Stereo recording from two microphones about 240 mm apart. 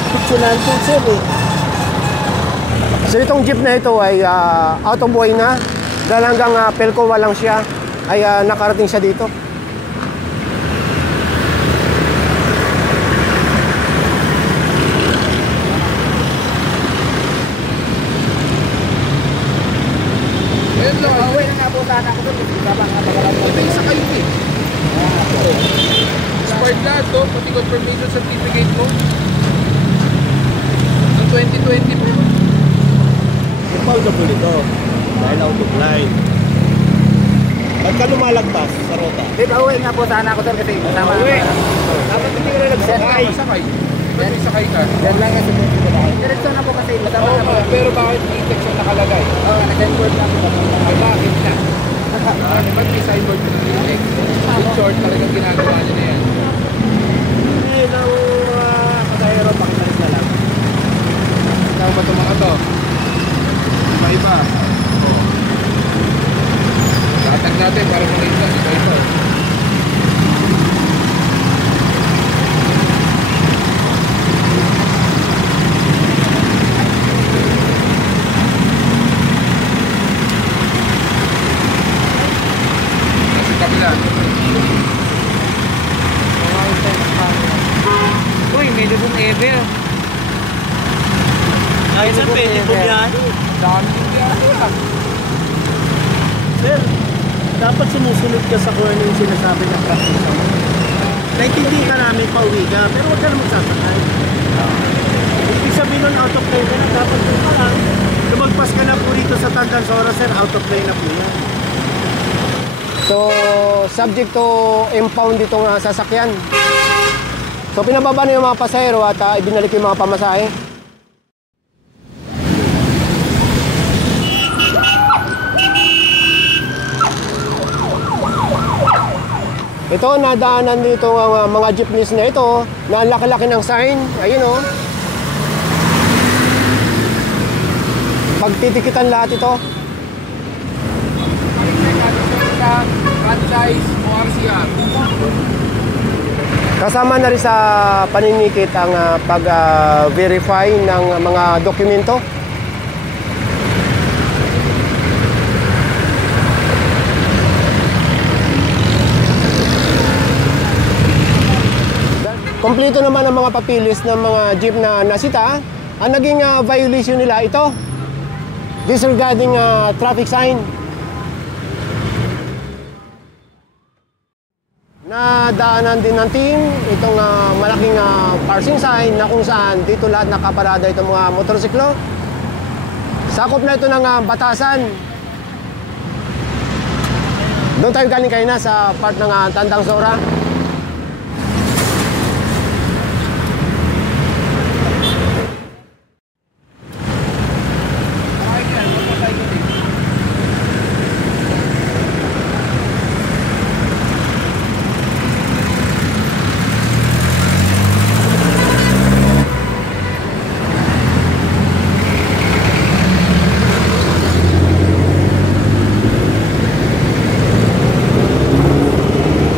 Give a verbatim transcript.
Picture natin sir eh. So itong jeep na ito ay uh, out of buhay na. Dahil hanggang uh, Pelcoa lang siya ay uh, nakarating siya dito. Away na nabutan ako doon. Isa kayo eh. Expired lahat to. Pati confirmation certificate mo. Ang twenty twenty po. Ipaw na po nito. Dahil out of line. Ba't ka lumalagpas sa rota? Dito, away nga po sana ako doon kasi kasama. Away. Dapat hindi ka na nagsakay. Sakay. Ba't may sakay ka? Yan lang nga sa diretso na po kasi masama na po. Pero bakit e-text yung nakalagay? Oo, nag-signboard na po. Ay, bakit na? Ba't may signboard na e-text? In short, talagang ginagawa niya na yan. Hindi, nang kasayero, pakisalit na lang. Ikaw ba ito mga to? Iba-iba. Tatag natin para makita. Iba-iba. Uy, medyo kong ever. Ay, saan pwede po yan? Dami yung yan. Sir, dapat sumusunod ka sa kung ano yung sinasabi ng traffic sa mo. Naintindihan ka namin pauwi ka, pero huwag ka na magsasakay. Ibig sabihin nun, out of lane ka na, dapat doon ka lang. Lumagpas ka na po rito sa Tandansora, sir, out of lane na po yan. So, subject to impound itong uh, sasakyan. So, pinababa na yung mga pasahero at uh, ibinalik yung mga pamasahe. Ito, nadaanan dito ang uh, mga jeepneys na ito na laki-laki ng sign. Ayun o. Oh. Pagtitikitan lahat ito. Franchise o R C R. Kasama na rin sa paninikit ang uh, pag-verify uh, ng mga dokumento. Kompleto naman ang mga papilis ng mga jeep na nasita. Ang naging uh, violation nila ito, disregarding uh, traffic sign. Nadaanan din ng team itong uh, malaking uh, parsing sign na kung saan dito lahat nakaparada itong mga motorsiklo. Sakop na ito ng uh, Batasan. Doon tayo galing kayo na sa part ng uh, Tandansora.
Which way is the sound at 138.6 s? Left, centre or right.
Left.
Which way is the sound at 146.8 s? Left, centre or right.
Centre.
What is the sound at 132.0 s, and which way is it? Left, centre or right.
Speech, left.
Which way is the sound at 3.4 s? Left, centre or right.
Centre.